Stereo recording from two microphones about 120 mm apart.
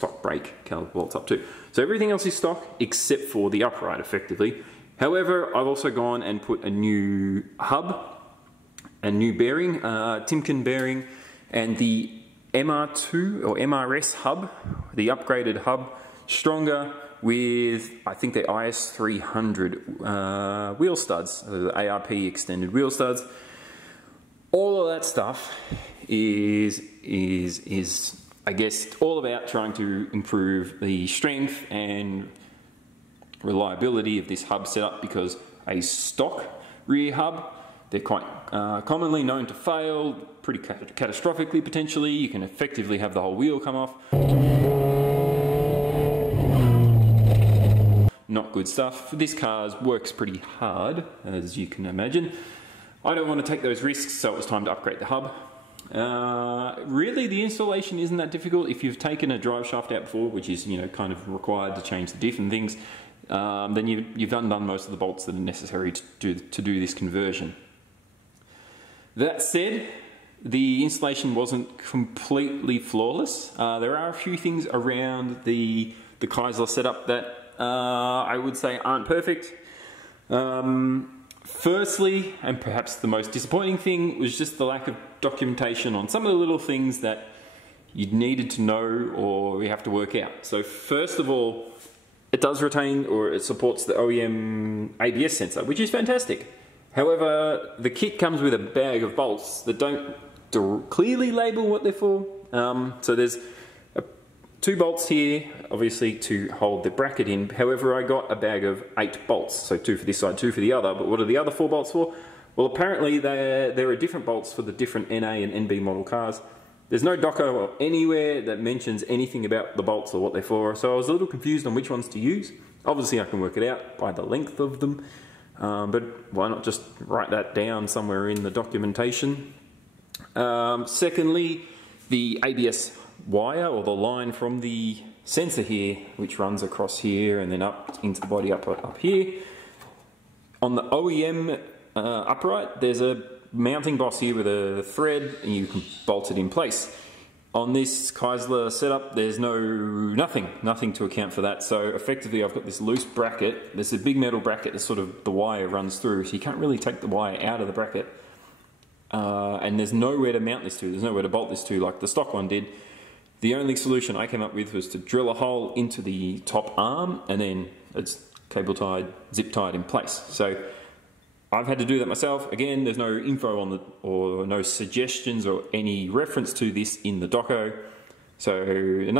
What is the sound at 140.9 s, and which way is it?
Speech, 45° right (ahead or behind).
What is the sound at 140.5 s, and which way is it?
Speech, 25° right (ahead or behind).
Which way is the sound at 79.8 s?
30° right (ahead or behind).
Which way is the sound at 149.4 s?
45° right (ahead or behind).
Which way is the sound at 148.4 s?
25° right (ahead or behind).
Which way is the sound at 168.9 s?
50° right (ahead or behind).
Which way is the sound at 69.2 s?
50° right (ahead or behind).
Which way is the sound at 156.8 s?
45° right (ahead or behind).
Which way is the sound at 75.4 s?
60° right (ahead or behind).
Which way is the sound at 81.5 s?
55° right (ahead or behind).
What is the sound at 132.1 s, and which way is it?
Speech, 45° right (ahead or behind).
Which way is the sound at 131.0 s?
20° right (ahead or behind).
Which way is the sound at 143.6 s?
20° right (ahead or behind).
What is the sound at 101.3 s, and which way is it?
Speech, 40° right (ahead or behind).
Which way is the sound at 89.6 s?
65° right (ahead or behind).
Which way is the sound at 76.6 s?
20° right (ahead or behind).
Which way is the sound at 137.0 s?
50° right (ahead or behind).